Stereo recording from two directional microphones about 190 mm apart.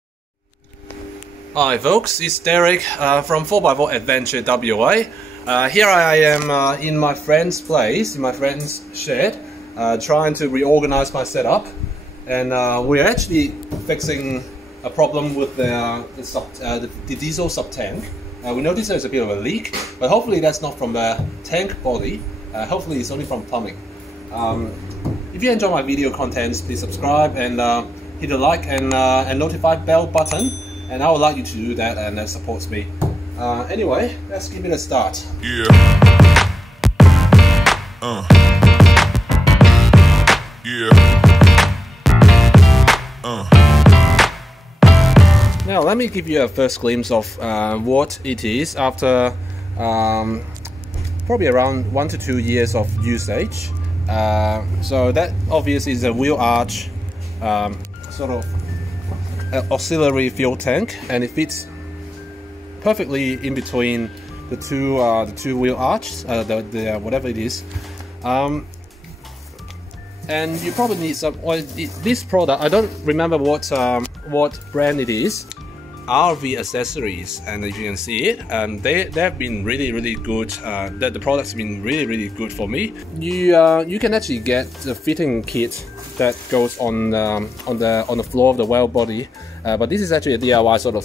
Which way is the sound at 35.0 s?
Centre (ahead or behind).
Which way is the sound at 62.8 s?
Centre (ahead or behind).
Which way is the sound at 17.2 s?
Centre (ahead or behind).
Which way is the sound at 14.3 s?
15° left (ahead or behind).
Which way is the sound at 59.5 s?
Centre (ahead or behind).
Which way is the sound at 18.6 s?
15° left (ahead or behind).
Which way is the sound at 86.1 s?
15° left (ahead or behind).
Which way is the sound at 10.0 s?
5° left (ahead or behind).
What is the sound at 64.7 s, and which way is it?
Speech, 15° right (ahead or behind).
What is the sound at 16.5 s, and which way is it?
Speech, 15° left (ahead or behind).